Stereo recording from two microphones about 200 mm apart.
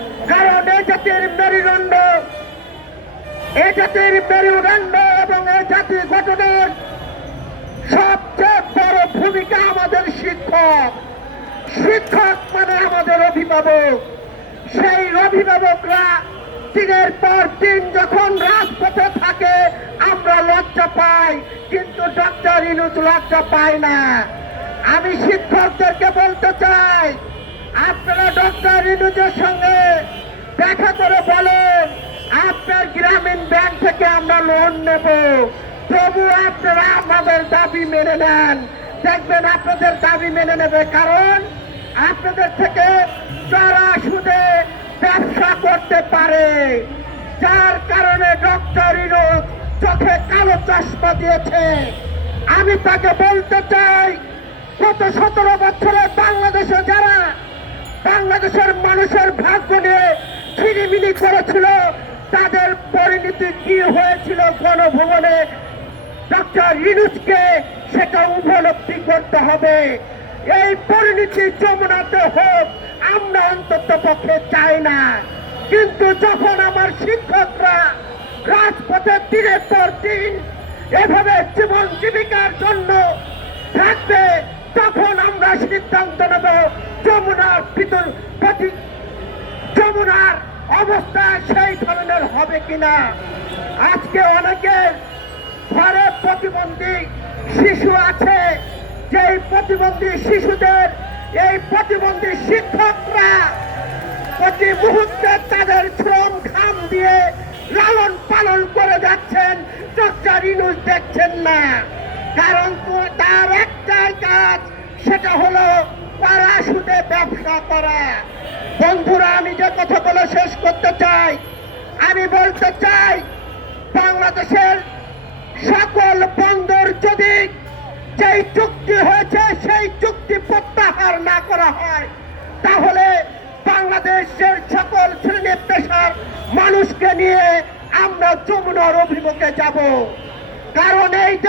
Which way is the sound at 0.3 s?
65° left (ahead or behind).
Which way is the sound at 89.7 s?
65° left (ahead or behind).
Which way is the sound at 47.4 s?
60° left (ahead or behind).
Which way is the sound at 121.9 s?
60° left (ahead or behind).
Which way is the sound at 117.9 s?
60° left (ahead or behind).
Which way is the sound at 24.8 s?
60° left (ahead or behind).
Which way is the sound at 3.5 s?
65° left (ahead or behind).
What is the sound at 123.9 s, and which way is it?
Music, 65° left (ahead or behind).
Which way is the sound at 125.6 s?
65° left (ahead or behind).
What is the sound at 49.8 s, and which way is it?
A man's voice, 65° left (ahead or behind).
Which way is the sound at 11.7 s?
65° left (ahead or behind).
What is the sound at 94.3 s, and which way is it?
Music, 65° left (ahead or behind).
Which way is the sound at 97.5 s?
65° left (ahead or behind).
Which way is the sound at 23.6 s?
65° left (ahead or behind).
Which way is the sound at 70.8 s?
65° left (ahead or behind).